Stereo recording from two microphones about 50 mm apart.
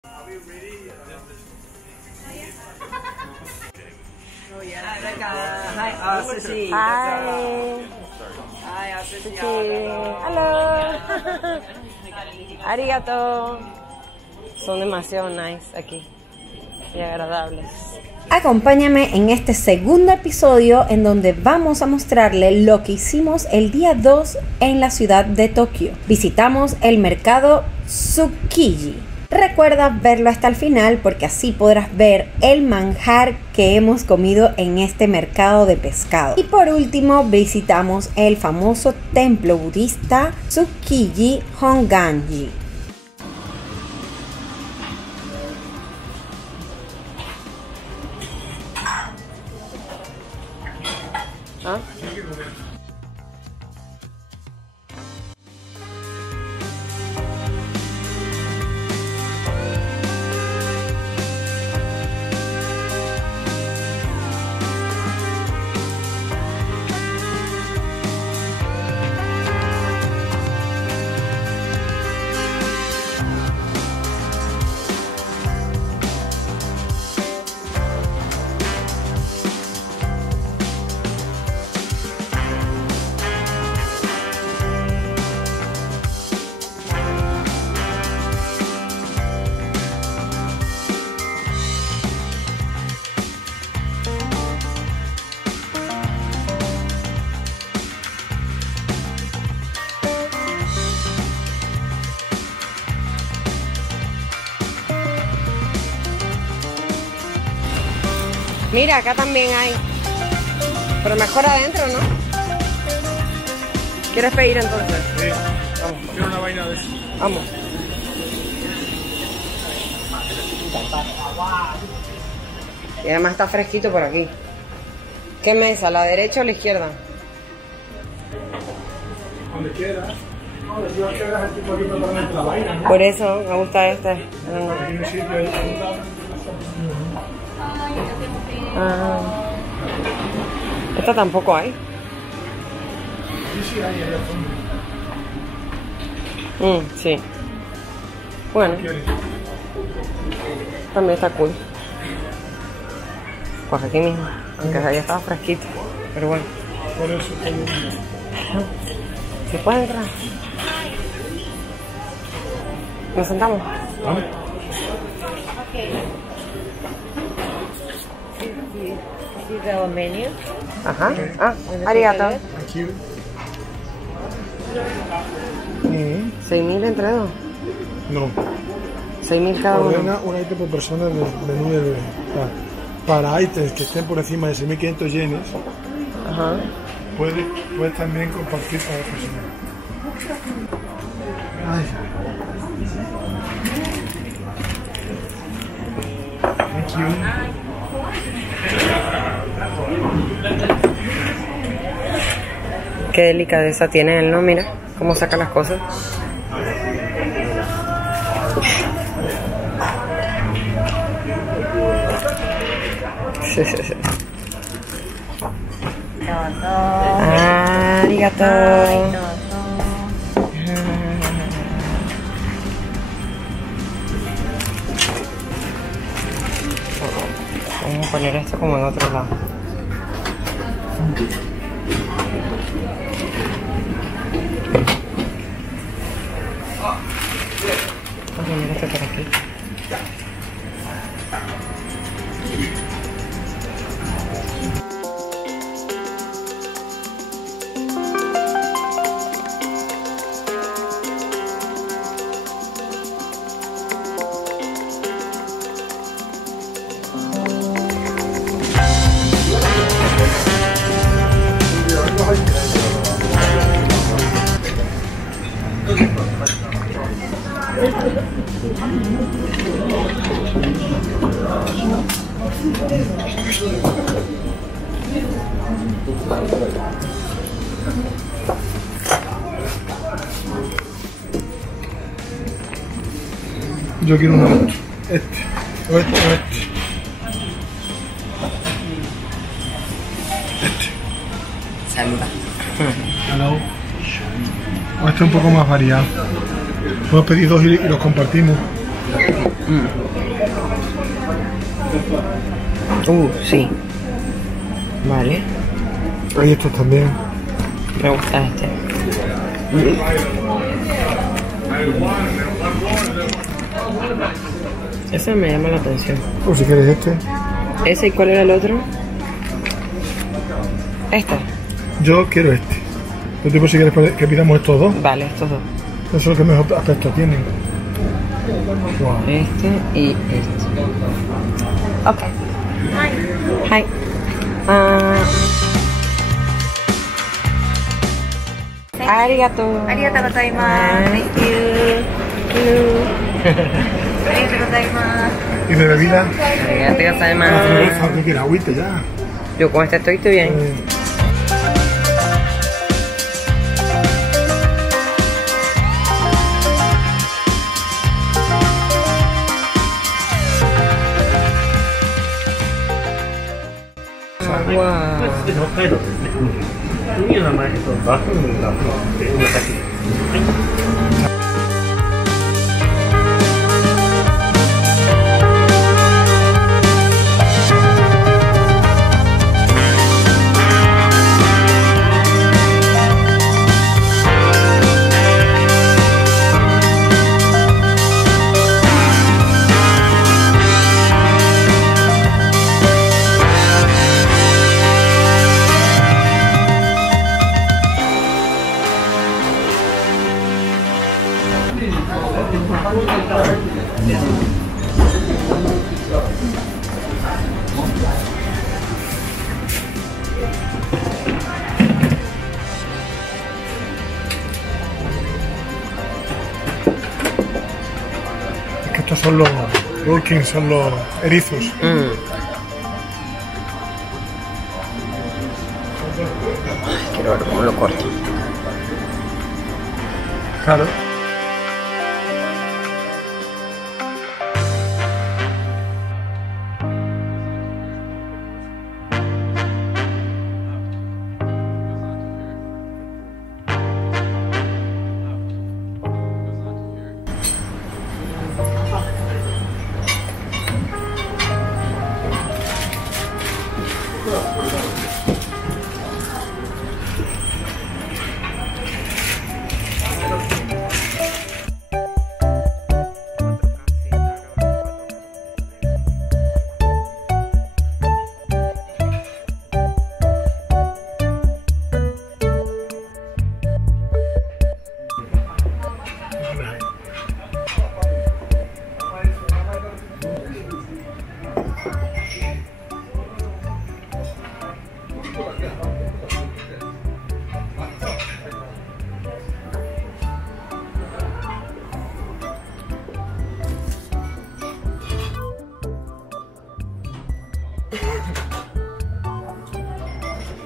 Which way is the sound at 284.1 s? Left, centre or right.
Right.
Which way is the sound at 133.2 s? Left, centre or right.
Right.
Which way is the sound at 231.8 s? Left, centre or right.
Centre.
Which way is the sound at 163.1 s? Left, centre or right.
Right.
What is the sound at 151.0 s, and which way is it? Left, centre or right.
Speech, right.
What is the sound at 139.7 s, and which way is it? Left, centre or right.
Train, right.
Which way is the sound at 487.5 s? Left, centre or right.
Centre.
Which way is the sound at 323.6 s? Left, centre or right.
Right.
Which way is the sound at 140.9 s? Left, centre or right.
Right.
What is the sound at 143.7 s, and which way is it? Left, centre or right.
Speech, centre.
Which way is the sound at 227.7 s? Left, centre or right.
Centre.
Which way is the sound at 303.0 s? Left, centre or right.
Right.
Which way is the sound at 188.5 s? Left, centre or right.
Right.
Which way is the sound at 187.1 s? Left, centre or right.
Centre.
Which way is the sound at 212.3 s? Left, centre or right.
Centre.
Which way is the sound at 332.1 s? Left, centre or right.
Right.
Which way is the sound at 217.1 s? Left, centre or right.
Right.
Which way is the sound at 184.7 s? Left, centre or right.
Right.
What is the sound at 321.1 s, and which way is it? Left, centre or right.
Speech, right.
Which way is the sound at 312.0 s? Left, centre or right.
Centre.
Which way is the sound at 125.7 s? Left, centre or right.
Right.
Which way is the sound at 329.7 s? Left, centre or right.
Right.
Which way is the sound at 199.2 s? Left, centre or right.
Centre.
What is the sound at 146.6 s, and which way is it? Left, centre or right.
Speech, right.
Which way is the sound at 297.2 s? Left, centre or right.
Right.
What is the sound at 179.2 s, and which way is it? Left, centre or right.
Speech, right.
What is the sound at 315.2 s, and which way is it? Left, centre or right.
Speech, right.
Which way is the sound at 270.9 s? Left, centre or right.
Centre.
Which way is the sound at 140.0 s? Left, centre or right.
Centre.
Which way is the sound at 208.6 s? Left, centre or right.
Centre.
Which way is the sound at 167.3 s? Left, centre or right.
Right.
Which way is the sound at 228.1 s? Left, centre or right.
Centre.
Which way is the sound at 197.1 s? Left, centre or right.
Centre.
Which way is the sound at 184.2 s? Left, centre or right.
Right.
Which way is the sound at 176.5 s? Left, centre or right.
Right.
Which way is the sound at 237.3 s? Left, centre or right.
Centre.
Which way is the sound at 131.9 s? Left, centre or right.
Centre.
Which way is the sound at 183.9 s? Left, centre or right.
Right.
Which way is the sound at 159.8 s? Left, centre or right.
Centre.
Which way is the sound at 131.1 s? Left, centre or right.
Right.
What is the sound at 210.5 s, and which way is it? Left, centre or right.
Music, centre.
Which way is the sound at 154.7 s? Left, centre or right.
Right.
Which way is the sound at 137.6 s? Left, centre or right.
Right.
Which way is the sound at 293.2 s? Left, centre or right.
Centre.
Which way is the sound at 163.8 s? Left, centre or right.
Right.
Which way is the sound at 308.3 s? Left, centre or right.
Right.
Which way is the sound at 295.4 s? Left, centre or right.
Centre.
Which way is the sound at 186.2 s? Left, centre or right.
Right.